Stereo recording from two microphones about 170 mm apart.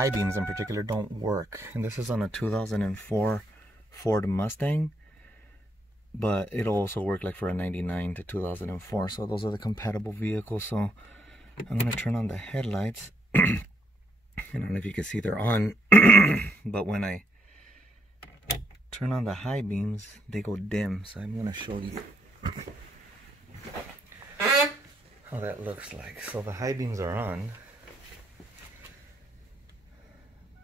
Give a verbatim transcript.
high beams in particular don't work. And this is on a two thousand four Ford Mustang, but it'll also work like for a ninety-nine to two thousand four. So those are the compatible vehicles. So I'm gonna turn on the headlights. I don't know if you can see they're on, but when I turn on the high beams, they go dim. So I'm gonna show you how that looks like. So the high beams are on.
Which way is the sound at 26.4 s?
20° right (ahead or behind).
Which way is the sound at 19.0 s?
Centre (ahead or behind).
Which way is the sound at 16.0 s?
5° left (ahead or behind).